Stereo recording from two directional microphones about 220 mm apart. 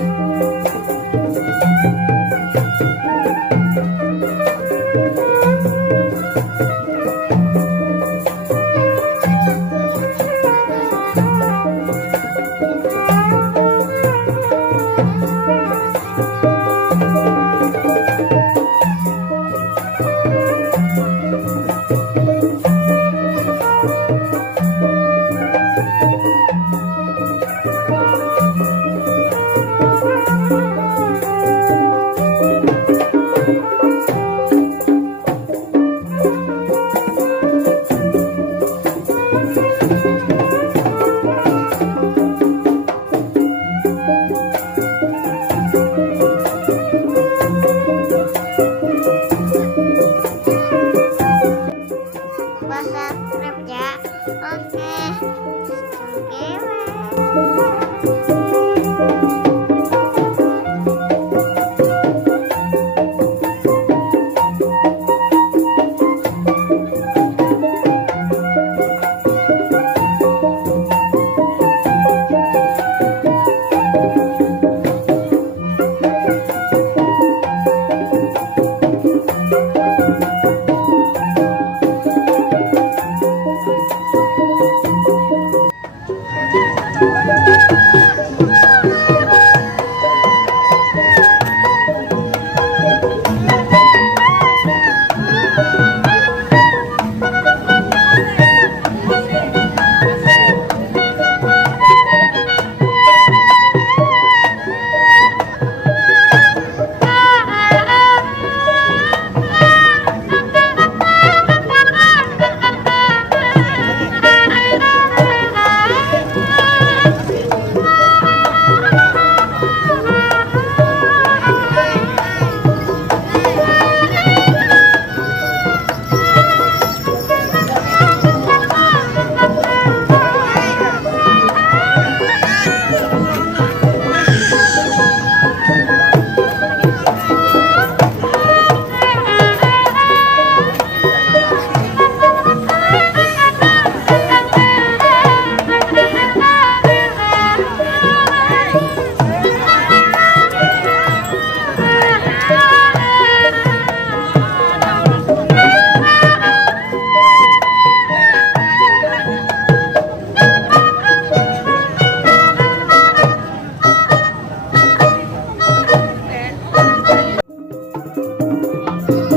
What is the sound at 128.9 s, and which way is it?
Music, 5° left (ahead or behind).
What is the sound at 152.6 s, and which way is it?
Music, 5° left (ahead or behind).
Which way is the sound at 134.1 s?
10° right (ahead or behind).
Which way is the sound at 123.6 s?
Centre (ahead or behind).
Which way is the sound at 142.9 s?
5° left (ahead or behind).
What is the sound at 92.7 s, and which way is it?
Music, 10° left (ahead or behind).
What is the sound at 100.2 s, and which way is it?
Music, 10° left (ahead or behind).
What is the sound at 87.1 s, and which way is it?
Music, 15° left (ahead or behind).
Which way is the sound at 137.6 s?
5° left (ahead or behind).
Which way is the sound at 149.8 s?
10° left (ahead or behind).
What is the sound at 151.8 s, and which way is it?
Run, 10° left (ahead or behind).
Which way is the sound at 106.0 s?
Centre (ahead or behind).